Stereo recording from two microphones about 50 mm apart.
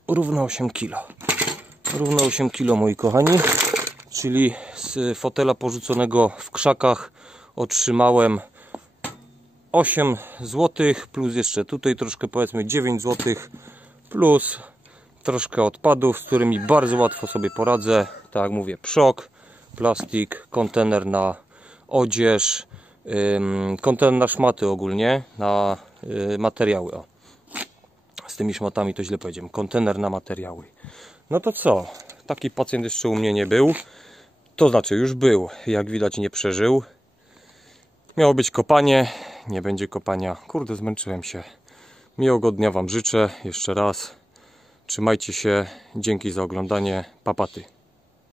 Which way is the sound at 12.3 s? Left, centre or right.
Right.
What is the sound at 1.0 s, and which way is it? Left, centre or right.
Coin, right.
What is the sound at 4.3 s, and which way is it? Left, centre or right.
Speech, right.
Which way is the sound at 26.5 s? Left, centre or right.
Right.